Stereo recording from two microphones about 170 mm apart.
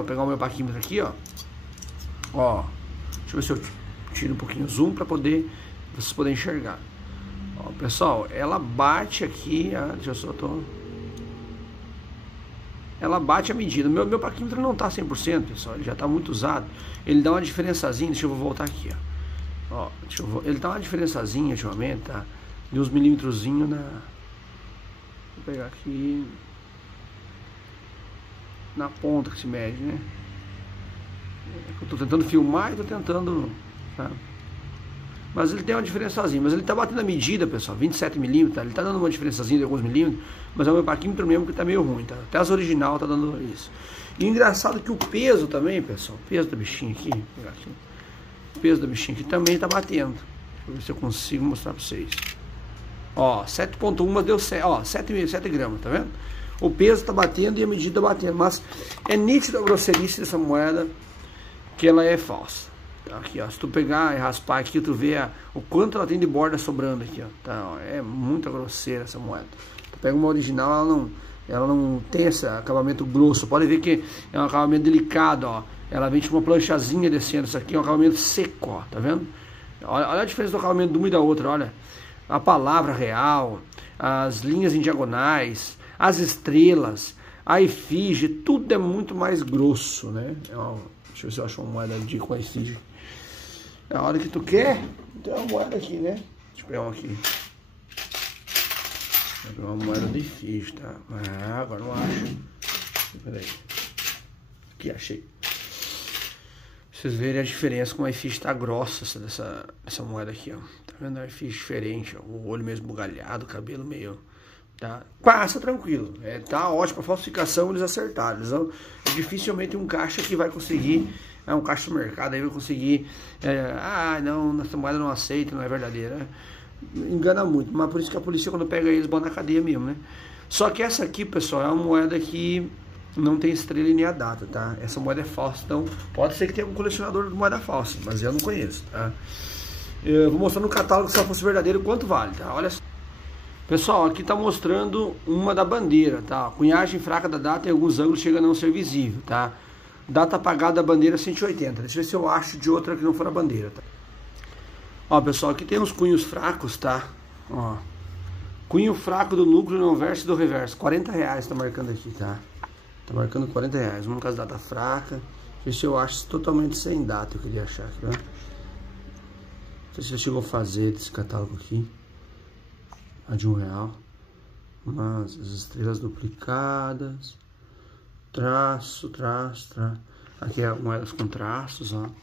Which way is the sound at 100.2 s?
20° left (ahead or behind).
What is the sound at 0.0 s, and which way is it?
Speech, 5° right (ahead or behind).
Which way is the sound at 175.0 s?
25° right (ahead or behind).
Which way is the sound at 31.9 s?
5° right (ahead or behind).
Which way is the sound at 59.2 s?
15° right (ahead or behind).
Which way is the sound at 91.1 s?
40° right (ahead or behind).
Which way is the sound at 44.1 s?
15° right (ahead or behind).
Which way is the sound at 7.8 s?
5° right (ahead or behind).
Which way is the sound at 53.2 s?
Centre (ahead or behind).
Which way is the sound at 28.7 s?
Centre (ahead or behind).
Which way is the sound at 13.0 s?
5° right (ahead or behind).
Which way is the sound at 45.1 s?
Centre (ahead or behind).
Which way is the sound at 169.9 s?
30° right (ahead or behind).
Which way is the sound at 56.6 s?
10° right (ahead or behind).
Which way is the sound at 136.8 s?
10° right (ahead or behind).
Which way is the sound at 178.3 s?
30° right (ahead or behind).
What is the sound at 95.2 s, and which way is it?
Speech, 35° right (ahead or behind).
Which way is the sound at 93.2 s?
20° left (ahead or behind).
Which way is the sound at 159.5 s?
5° right (ahead or behind).